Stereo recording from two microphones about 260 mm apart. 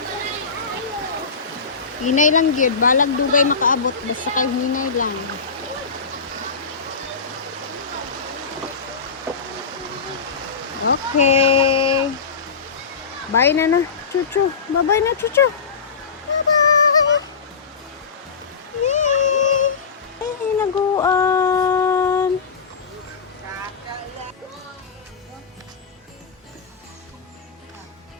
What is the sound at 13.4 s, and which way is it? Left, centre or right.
Speech, centre.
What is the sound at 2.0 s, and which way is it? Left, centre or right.
Speech, left.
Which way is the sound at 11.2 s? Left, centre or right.
Left.